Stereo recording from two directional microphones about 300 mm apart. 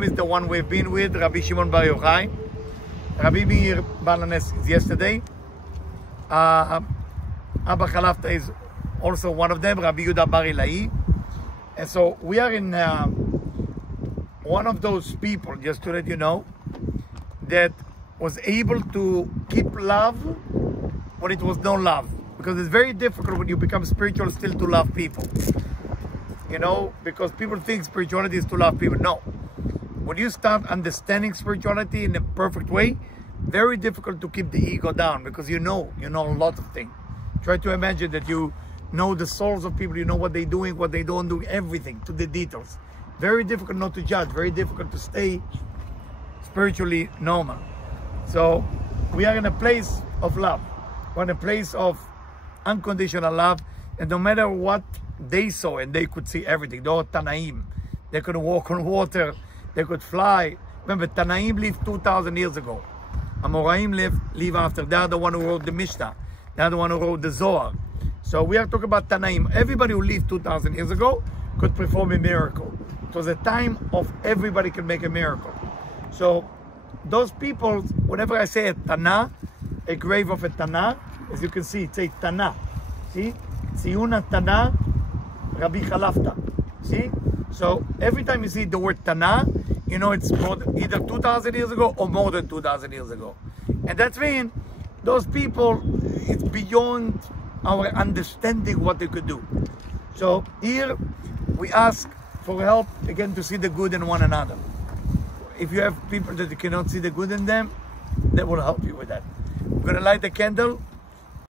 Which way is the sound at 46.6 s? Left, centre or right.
Centre.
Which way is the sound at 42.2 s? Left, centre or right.
Centre.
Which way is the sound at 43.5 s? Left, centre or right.
Centre.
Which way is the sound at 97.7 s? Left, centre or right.
Centre.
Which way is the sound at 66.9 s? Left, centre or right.
Centre.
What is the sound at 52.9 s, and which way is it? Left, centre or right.
Speech, centre.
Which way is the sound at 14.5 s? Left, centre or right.
Centre.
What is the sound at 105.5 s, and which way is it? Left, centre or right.
Speech, centre.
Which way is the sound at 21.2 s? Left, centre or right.
Centre.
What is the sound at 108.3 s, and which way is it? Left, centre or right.
Speech, centre.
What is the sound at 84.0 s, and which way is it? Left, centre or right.
Speech, centre.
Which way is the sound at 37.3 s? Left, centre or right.
Centre.